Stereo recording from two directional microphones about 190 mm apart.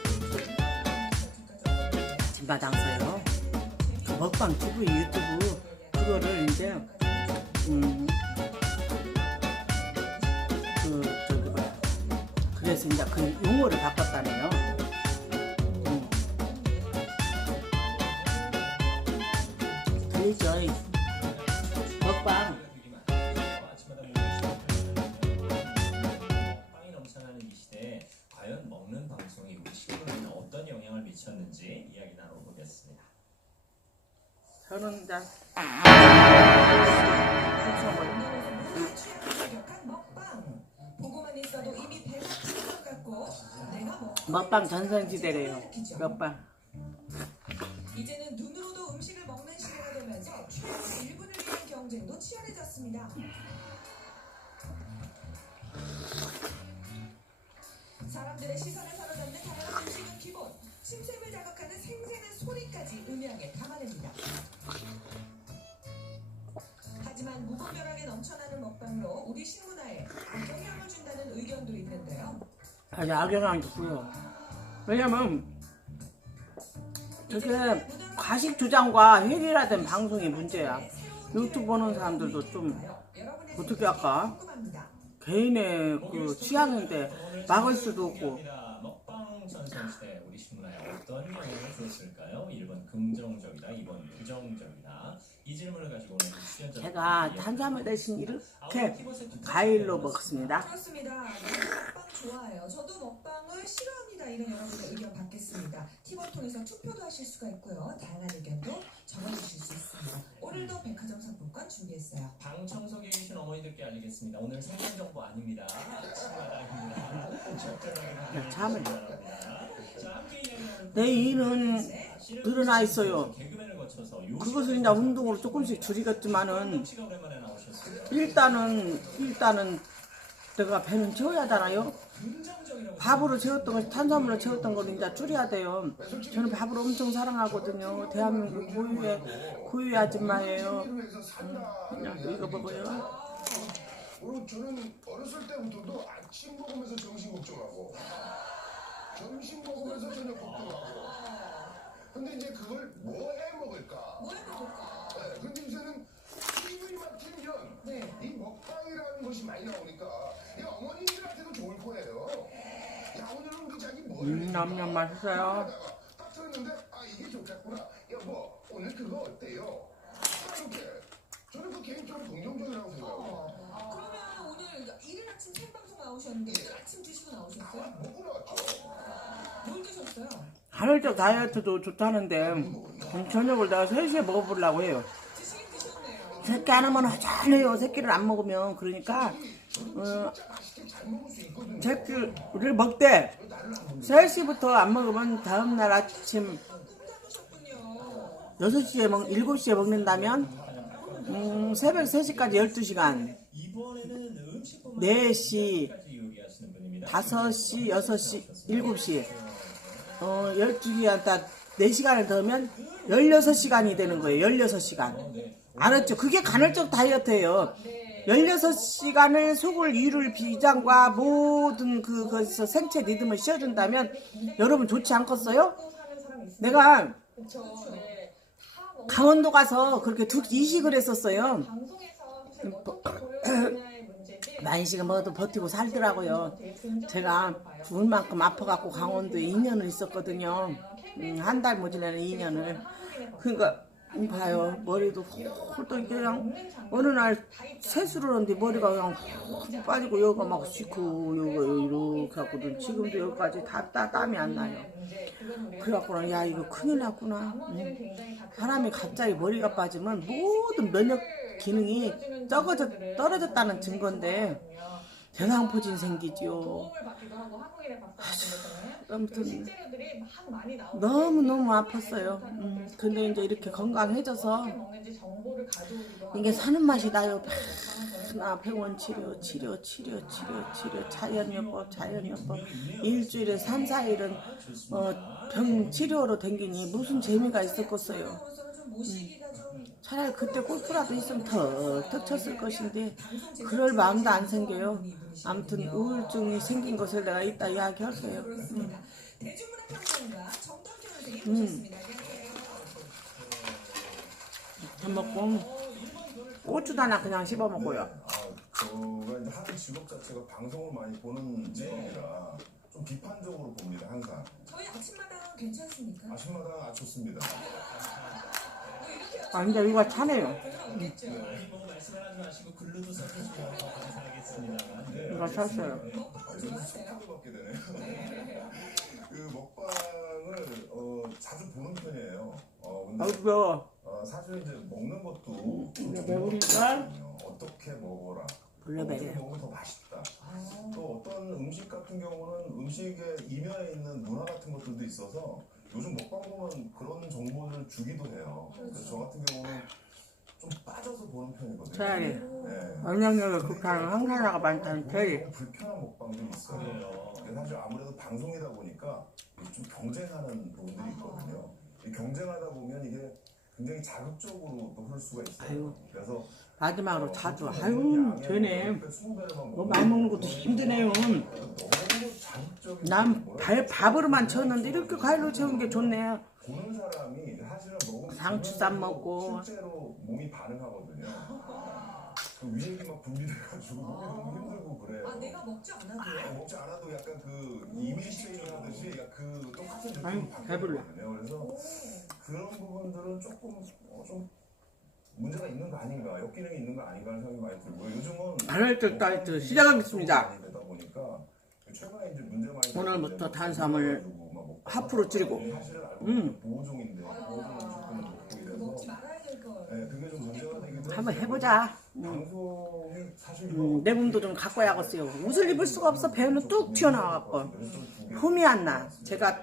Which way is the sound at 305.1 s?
25° right (ahead or behind).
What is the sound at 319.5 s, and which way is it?
A woman's voice, 15° right (ahead or behind).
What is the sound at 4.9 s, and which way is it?
Music, centre (ahead or behind).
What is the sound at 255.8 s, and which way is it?
Speech, 15° right (ahead or behind).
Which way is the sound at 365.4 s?
20° right (ahead or behind).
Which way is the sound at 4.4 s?
15° right (ahead or behind).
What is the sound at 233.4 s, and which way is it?
Cough, 15° right (ahead or behind).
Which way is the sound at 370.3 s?
35° right (ahead or behind).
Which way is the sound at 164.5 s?
20° right (ahead or behind).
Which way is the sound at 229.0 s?
20° right (ahead or behind).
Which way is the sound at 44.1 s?
10° right (ahead or behind).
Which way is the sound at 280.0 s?
20° right (ahead or behind).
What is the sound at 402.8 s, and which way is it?
Speech, 20° right (ahead or behind).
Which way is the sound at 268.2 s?
20° right (ahead or behind).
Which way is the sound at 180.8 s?
15° right (ahead or behind).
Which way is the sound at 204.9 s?
15° right (ahead or behind).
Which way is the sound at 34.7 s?
10° right (ahead or behind).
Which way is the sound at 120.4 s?
15° right (ahead or behind).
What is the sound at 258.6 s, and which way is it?
A woman's voice, 20° right (ahead or behind).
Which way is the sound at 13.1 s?
Centre (ahead or behind).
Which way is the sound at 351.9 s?
15° right (ahead or behind).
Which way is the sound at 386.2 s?
20° right (ahead or behind).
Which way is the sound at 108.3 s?
15° right (ahead or behind).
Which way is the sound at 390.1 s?
20° right (ahead or behind).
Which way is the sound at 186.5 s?
15° right (ahead or behind).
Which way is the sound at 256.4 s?
15° right (ahead or behind).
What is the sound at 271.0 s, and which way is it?
A woman's voice, 20° right (ahead or behind).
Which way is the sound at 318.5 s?
15° right (ahead or behind).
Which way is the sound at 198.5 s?
15° right (ahead or behind).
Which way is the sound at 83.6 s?
10° right (ahead or behind).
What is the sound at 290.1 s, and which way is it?
Speech, 20° right (ahead or behind).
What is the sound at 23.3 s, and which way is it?
Music, centre (ahead or behind).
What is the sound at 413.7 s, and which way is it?
Speech, 10° right (ahead or behind).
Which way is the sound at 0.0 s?
Centre (ahead or behind).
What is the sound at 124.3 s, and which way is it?
A man's voice, 15° right (ahead or behind).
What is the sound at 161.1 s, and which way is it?
Speech, 15° right (ahead or behind).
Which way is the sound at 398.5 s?
15° right (ahead or behind).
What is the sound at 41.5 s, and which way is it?
Music, 15° right (ahead or behind).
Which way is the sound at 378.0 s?
15° right (ahead or behind).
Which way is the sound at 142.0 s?
20° right (ahead or behind).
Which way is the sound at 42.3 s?
5° right (ahead or behind).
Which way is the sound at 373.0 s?
20° right (ahead or behind).